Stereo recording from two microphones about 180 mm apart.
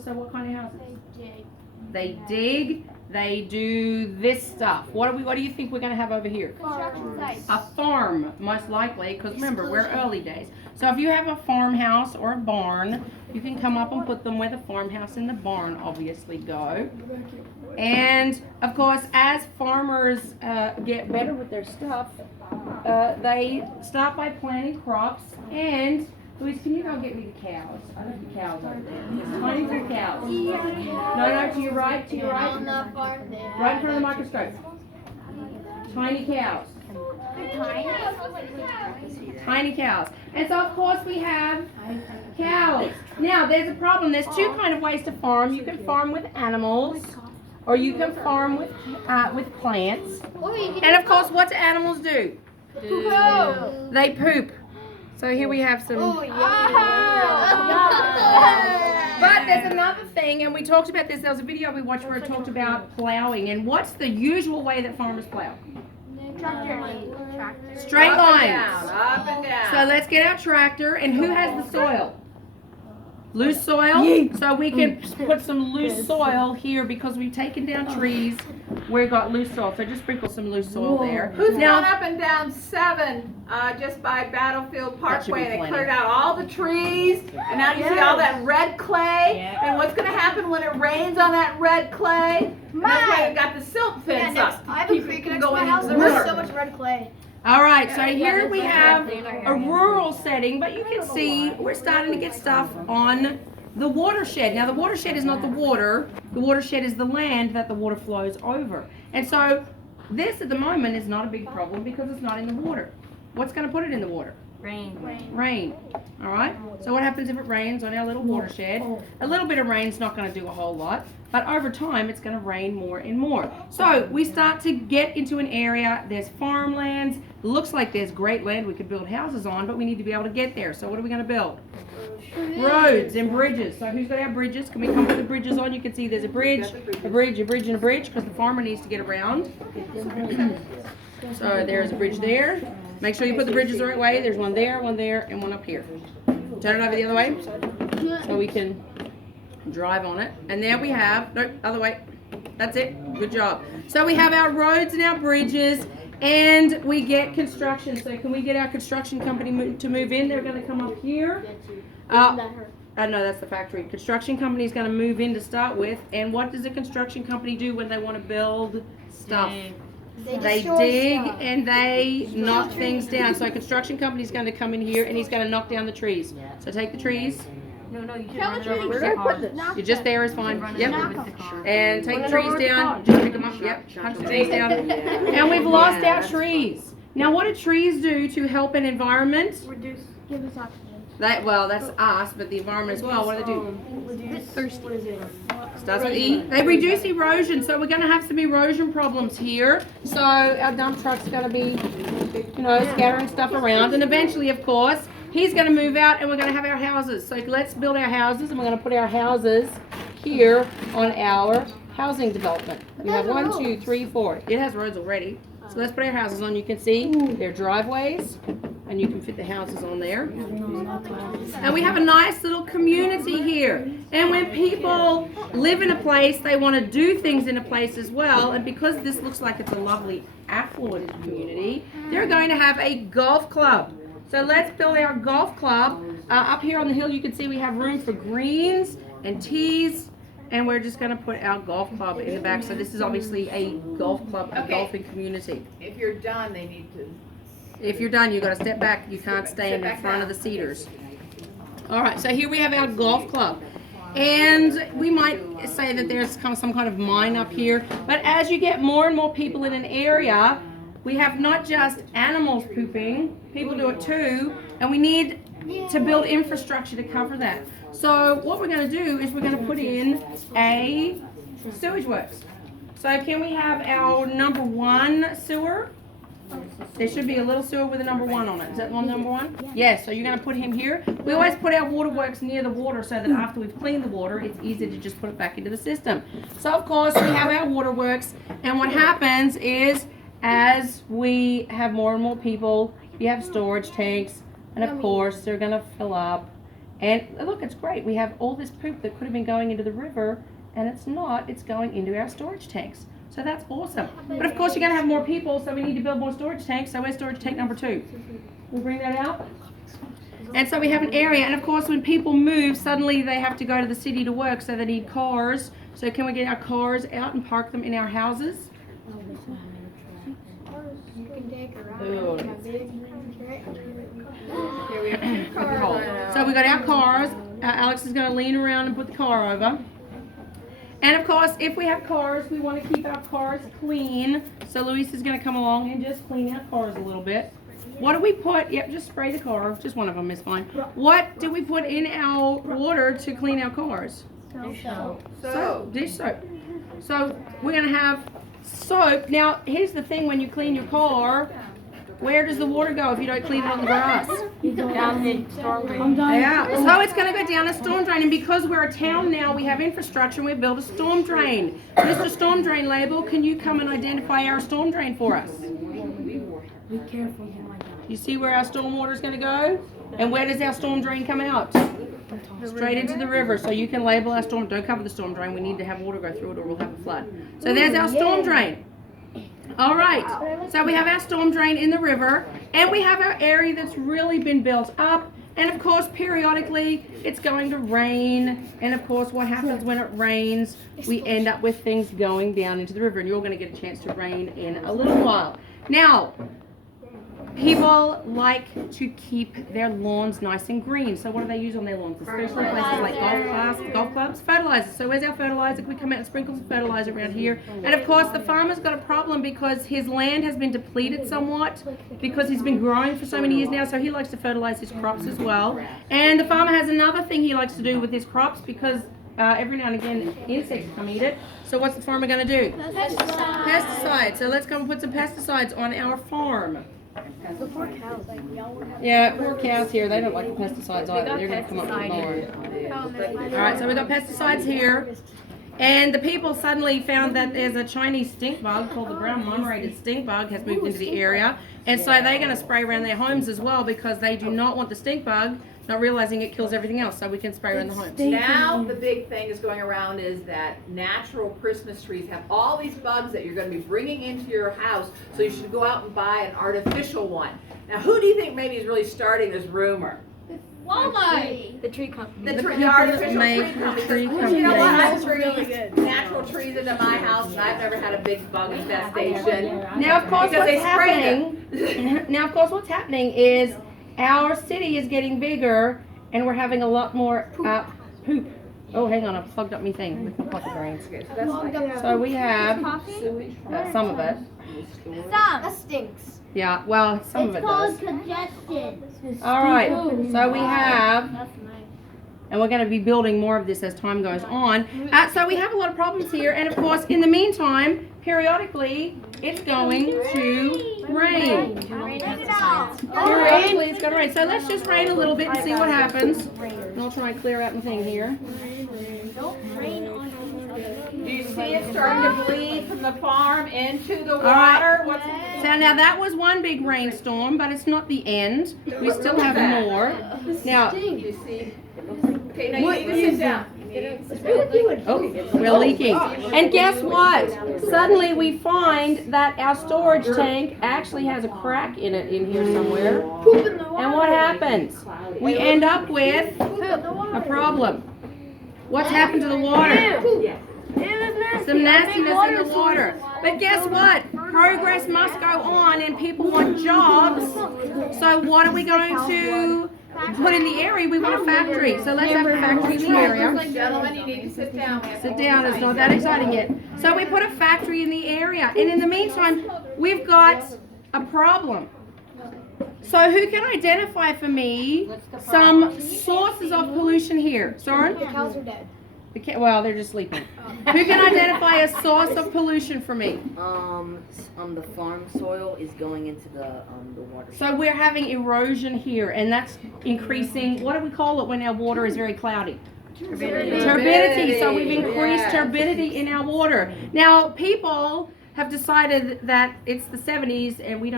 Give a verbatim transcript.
So what kind of houses? They dig. They yeah. dig. They do this stuff. What do we? What do you think we're going to have over here? Construction sites. A farm, most likely, because remember, we're early days. So if you have a farmhouse or a barn, you can come up and put them where the farmhouse and the barn obviously go. And of course, as farmers uh, get better with their stuff, uh, they start by planting crops. And Louise, can you go get me the cows? I think the cows over there. There's twenty-three cows. No, no, to your right, to your right. Right in front of the microscope. Tiny cows. Tiny cows. And so, of course, we have cows. Now, there's a problem. There's two kind of ways to farm. You can farm with animals, or you can farm with uh, with plants. And, of course, what do animals do? Poop. They poop. So here we have some. Oh, yeah. But there's another thing, and we talked about this. There was a video we watched where it talked about plowing. And what's the usual way that farmers plow? Tractor. Straight lines. Up and down. So let's get our tractor. And who has the soil? Loose soil. So we can put some loose soil here because we've taken down trees where we've got loose soil. So just sprinkle some loose soil there. Who's now, gone up and down seven uh, just by Battlefield Parkway? They cleared out all the trees, and now you yes. see all that red clay. Yeah. And what's going to happen when it rains on that red clay? And that's why they got the silt fence yeah, up. I have a creek next to my house, and there's so much red clay. All right, so here we have a rural setting, but you can see we're starting to get stuff on the watershed. Now, the watershed is not the water. The watershed is the land that the water flows over. And so this at the moment is not a big problem because it's not in the water. What's going to put it in the water? Rain. Rain. Rain. All right? So what happens if it rains on our little watershed? A little bit of rain's not going to do a whole lot, but over time it's going to rain more and more. So we start to get into an area, there's farmlands, looks like there's great land we could build houses on, but we need to be able to get there. So what are we going to build? Roads and bridges. So who's got our bridges? Can we come with the bridges on? You can see there's a bridge, a bridge, a bridge, and a bridge because the farmer needs to get around. So there's a bridge there. Make sure you put the bridges the right way. There's one there, one there, and one up here. Turn it over the other way so we can drive on it. And there we have, no, other way. That's it. Good job. So we have our roads and our bridges, and we get construction. So can we get our construction company to move in? They're going to come up here. Uh, that her? I know that's the factory. Construction company's going to move in to start with. And what does a construction company do when they want to build stuff? Dig. They, they dig stuff. and they knock things down. So a construction company's going to come in here and he's going to knock down the trees. So take the trees. No, no, you can run it over with the car. You're just there is fine. Yep. And take the trees down. Just pick them up. Yep. Punch the trees down. And we've lost our trees. Now, what do trees do to help an environment? Reduce. Give us oxygen. That well, that's us, but the environment as well. What do they do? Reduce thirst. What is it? Starts with E. They reduce erosion, so we're going to have some erosion problems here. So our dump truck's going to be, you know, scattering stuff around, and eventually, of course, he's going to move out, and we're going to have our houses. So let's build our houses, and we're going to put our houses here on our housing development. We have one, two, three, four. It has roads already. So let's put our houses on. You can see their driveways. And you can fit the houses on there. And we have a nice little community here. And when people live in a place, they want to do things in a place as well. And because this looks like it's a lovely affluent community, they're going to have a golf club. So let's build our golf club. Uh, up here on the hill, you can see we have room for greens and tees. And we're just going to put our golf club in the back. So this is obviously a golf club, a okay. golfing community. If you're done, they need to... If you're done, you've got to step back. You can't stay in the front of the cedars. All right, so here we have our golf club. And we might say that there's some kind of mine up here. But as you get more and more people in an area, we have not just animals pooping. People do it too. And we need to build infrastructure to cover that. So what we're going to do is we're going to put in a sewage works. So can we have our number one sewer? There should be a little sewer with a number one on it. Is that one number one? Yes, yeah, so you're going to put him here. We always put our waterworks near the water so that after we've cleaned the water, it's easy to just put it back into the system. So, of course, we have our waterworks. And what happens is as we have more and more people, we have storage tanks. And, of course, they're going to fill up. And, look, it's great. We have all this poop that could have been going into the river. And it's not. It's going into our storage tanks. So that's awesome. But of course you're going to have more people, so we need to build more storage tanks. So where's storage tank number two? We bring that out? And so we have an area, and of course when people move, suddenly they have to go to the city to work, so they need cars. So can we get our cars out and park them in our houses? You can take a ride in a big tractor. So we got our cars. Uh, Alex is going to lean around and put the car over. And of course, if we have cars, we want to keep our cars clean. So Luis is going to come along and just clean our cars a little bit. What do we put? Yep, just spray the car. Just one of them is fine. What do we put in our water to clean our cars? Dish soap. Soap. Dish soap. So we're going to have soap. Now, here's the thing when you clean your car, where does the water go if you don't clean it on the grass? Down the storm drain. Yeah, so it's going to go down a storm drain, and because we're a town now, we have infrastructure, and we built a storm drain. Mister Storm Drain Label, can you come and identify our storm drain for us? Be careful. You see where our storm water is going to go? And where does our storm drain come out? Straight into the river. So you can label our storm. Don't cover the storm drain. We need to have water go through it or we'll have a flood. So there's our storm drain. All right. So we have our storm drain in the river. And we have our area that's really been built up. And of course, periodically, it's going to rain. And of course, what happens when it rains? We end up with things going down into the river. And you're going to get a chance to rain in a little while. Now, people like to keep their lawns nice and green. So what do they use on their lawns? Especially places like golf class, golf clubs, fertilizer. So where's our fertilizer? We come out and sprinkle some fertilizer around here. And of course the farmer's got a problem because his land has been depleted somewhat because he's been growing for so many years now. So he likes to fertilize his crops as well. And the farmer has another thing he likes to do with his crops because Uh, every now and again, insects come eat it. So what's the farmer going to do? Pesticides. Pesticides. So let's come and put some pesticides on our farm. The poor cows. Yeah, poor cows here. They don't like the pesticides either. They're going to come up with more. All right, so we got pesticides here. And the people suddenly found that there's a Chinese stink bug called the brown marmorated stink bug has moved into the area. And so they're going to spray around their homes as well because they do not want the stink bug, not realizing it kills everything else, so we can spray around the homes. Now the big thing is going around is that natural Christmas trees have all these bugs that you're going to be bringing into your house, so you should go out and buy an artificial one. Now who do you think maybe is really starting this rumor? Walmart. The tree company. The, tree, the artificial tree company. Tree company. You know what? I bring natural trees into my house, and I've never had a big bug infestation. Now, of course, what's happening? Now, of course, what's happening is our city is getting bigger, and we're having a lot more uh, poop. Oh, hang on, I've plugged up my thing with my pocket brains. So we have uh, some of it. Some. That stinks. Yeah, well, some it's of it does. It's called congestion. All right, so we have, and we're going to be building more of this as time goes on. Uh, so we have a lot of problems here, and of course, in the meantime, periodically, it's going to rain. Periodically, it's going to rain. So let's just rain a little bit and see what happens. And I'll try and clear out my thing here. Do you see it starting to bleed from the farm into the water? Right. What's so now that was one big rainstorm, but it's not the end. We still have more. Now, you see? Okay, now you need to sit down. Oh, we're leaking. And guess what? Suddenly we find that our storage tank actually has a crack in it in here somewhere. And what happens? We end up with a problem. What's happened to the water? Some nastiness in the water. But guess what? Progress must go on and people want jobs. So what are we going to put in the area? We want a factory. So let's have a factory in the area. Gentlemen, you need to sit down. Sit down. It's not that exciting yet. So we put a factory in the area. And in the meantime, we've got a problem. So who can identify for me some sources of pollution here? Soren? The cows are dead. The well, they're just sleeping. Who can identify a source of pollution for me? Um, um, the farm soil is going into the um the water. So we're having erosion here, and that's increasing. What do we call it when our water is very cloudy? Turbidity. Turbidity. So we've increased yes. turbidity in our water. Now, people have decided that it's the seventies, and we don't.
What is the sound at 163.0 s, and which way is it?
A woman's voice, 45° left (ahead or behind).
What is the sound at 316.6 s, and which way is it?
A woman's voice, 50° left (ahead or behind).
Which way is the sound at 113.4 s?
55° left (ahead or behind).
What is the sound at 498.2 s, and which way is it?
A woman's voice, 40° left (ahead or behind).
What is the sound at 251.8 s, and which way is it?
A woman's voice, 45° left (ahead or behind).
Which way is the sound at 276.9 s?
50° left (ahead or behind).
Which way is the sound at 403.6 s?
55° left (ahead or behind).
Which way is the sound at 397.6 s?
50° left (ahead or behind).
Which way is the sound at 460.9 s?
40° left (ahead or behind).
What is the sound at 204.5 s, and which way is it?
A woman's voice, 45° left (ahead or behind).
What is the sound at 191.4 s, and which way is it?
A woman's voice, 55° left (ahead or behind).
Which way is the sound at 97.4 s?
50° left (ahead or behind).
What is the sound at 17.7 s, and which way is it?
A woman's voice, 45° left (ahead or behind).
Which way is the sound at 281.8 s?
Centre (ahead or behind).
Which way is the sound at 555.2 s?
45° left (ahead or behind).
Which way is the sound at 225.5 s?
50° left (ahead or behind).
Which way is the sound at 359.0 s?
55° left (ahead or behind).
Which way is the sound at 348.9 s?
40° left (ahead or behind).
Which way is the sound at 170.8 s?
50° left (ahead or behind).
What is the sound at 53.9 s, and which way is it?
A woman's voice, 60° left (ahead or behind).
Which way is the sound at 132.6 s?
45° left (ahead or behind).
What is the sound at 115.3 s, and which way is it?
Speech, 50° left (ahead or behind).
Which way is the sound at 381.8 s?
55° left (ahead or behind).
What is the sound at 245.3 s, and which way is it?
Speech, 55° left (ahead or behind).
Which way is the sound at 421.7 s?
50° left (ahead or behind).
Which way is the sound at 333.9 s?
45° left (ahead or behind).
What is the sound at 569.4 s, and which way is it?
A woman's voice, 40° left (ahead or behind).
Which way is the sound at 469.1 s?
Centre (ahead or behind).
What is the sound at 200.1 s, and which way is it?
A woman's voice, 25° left (ahead or behind).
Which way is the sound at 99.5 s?
40° left (ahead or behind).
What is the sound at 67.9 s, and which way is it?
A woman's voice, 45° left (ahead or behind).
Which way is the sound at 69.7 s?
50° left (ahead or behind).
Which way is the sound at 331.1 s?
50° left (ahead or behind).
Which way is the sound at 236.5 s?
35° left (ahead or behind).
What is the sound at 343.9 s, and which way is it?
A woman's voice, centre (ahead or behind).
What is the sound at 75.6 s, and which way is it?
A woman's voice, 35° left (ahead or behind).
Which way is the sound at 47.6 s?
25° left (ahead or behind).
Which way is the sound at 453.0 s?
55° right (ahead or behind).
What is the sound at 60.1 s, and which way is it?
A woman's voice, 60° left (ahead or behind).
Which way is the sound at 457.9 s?
60° right (ahead or behind).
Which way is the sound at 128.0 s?
50° left (ahead or behind).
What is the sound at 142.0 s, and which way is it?
A woman's voice, 45° left (ahead or behind).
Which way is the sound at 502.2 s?
25° left (ahead or behind).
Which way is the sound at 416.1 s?
45° left (ahead or behind).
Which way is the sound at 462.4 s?
55° right (ahead or behind).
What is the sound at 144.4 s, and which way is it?
A woman's voice, 40° left (ahead or behind).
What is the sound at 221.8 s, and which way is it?
A woman's voice, 50° left (ahead or behind).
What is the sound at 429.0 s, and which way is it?
A woman's voice, 45° left (ahead or behind).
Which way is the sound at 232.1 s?
55° left (ahead or behind).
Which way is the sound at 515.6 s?
50° left (ahead or behind).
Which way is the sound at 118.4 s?
50° left (ahead or behind).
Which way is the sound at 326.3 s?
50° left (ahead or behind).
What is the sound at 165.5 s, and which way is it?
A woman's voice, 50° left (ahead or behind).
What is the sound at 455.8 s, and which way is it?
A woman's voice, 55° right (ahead or behind).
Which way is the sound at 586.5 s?
40° left (ahead or behind).